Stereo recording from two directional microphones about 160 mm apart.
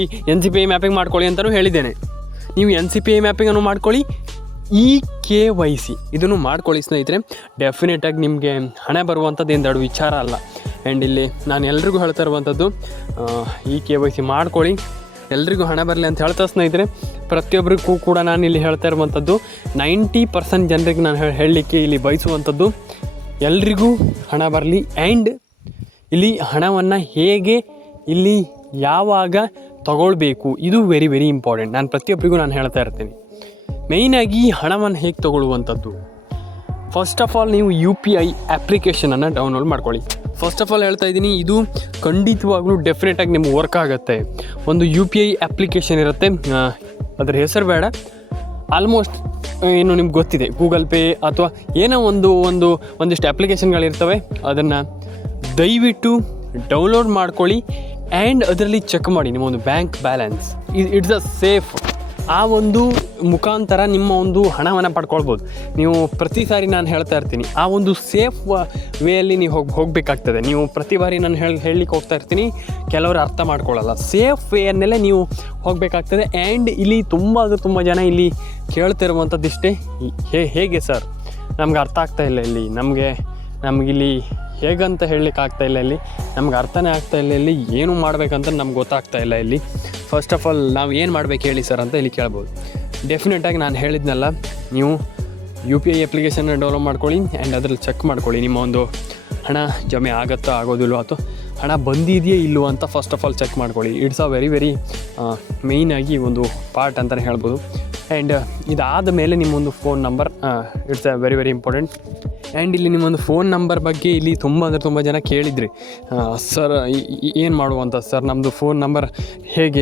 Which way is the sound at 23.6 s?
Centre (ahead or behind).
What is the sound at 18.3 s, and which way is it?
Speech, 5° right (ahead or behind).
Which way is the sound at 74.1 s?
25° left (ahead or behind).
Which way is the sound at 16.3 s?
Centre (ahead or behind).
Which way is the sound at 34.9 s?
20° left (ahead or behind).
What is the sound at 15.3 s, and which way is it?
Speech, 25° left (ahead or behind).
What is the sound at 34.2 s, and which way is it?
Speech, centre (ahead or behind).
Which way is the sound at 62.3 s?
15° right (ahead or behind).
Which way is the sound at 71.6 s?
25° left (ahead or behind).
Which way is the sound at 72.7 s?
10° left (ahead or behind).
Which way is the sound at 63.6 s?
20° left (ahead or behind).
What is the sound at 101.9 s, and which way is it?
Speech, 10° left (ahead or behind).